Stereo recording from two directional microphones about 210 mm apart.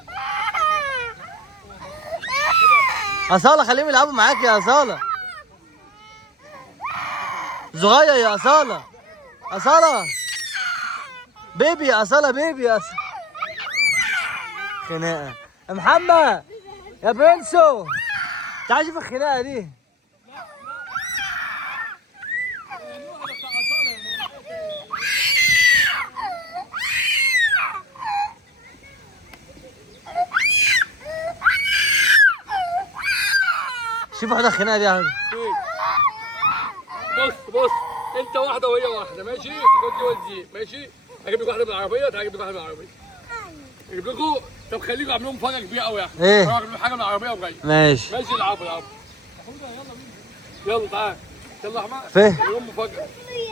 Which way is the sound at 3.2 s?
20° right (ahead or behind).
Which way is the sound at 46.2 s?
15° right (ahead or behind).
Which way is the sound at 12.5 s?
5° right (ahead or behind).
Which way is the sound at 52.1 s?
15° right (ahead or behind).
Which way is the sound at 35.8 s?
25° right (ahead or behind).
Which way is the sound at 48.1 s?
Centre (ahead or behind).